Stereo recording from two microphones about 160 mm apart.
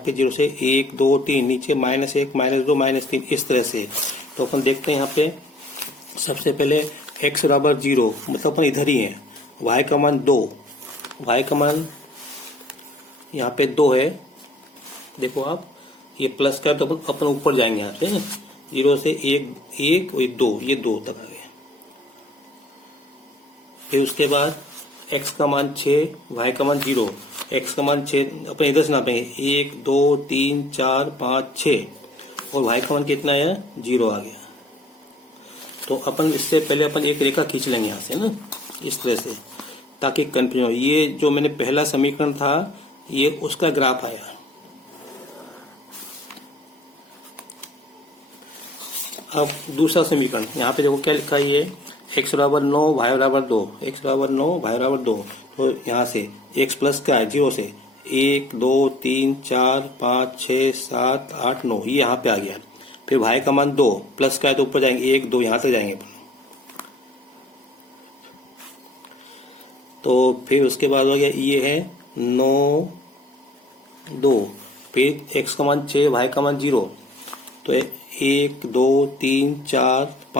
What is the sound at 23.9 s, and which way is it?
Speech, 50° left (ahead or behind).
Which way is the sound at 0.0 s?
50° left (ahead or behind).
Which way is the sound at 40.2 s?
40° left (ahead or behind).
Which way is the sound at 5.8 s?
55° left (ahead or behind).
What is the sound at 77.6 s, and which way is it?
Speech, 45° left (ahead or behind).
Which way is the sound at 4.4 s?
40° left (ahead or behind).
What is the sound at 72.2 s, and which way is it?
Mantra, 70° left (ahead or behind).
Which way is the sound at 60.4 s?
45° left (ahead or behind).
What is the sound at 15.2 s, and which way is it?
A man's voice, 30° left (ahead or behind).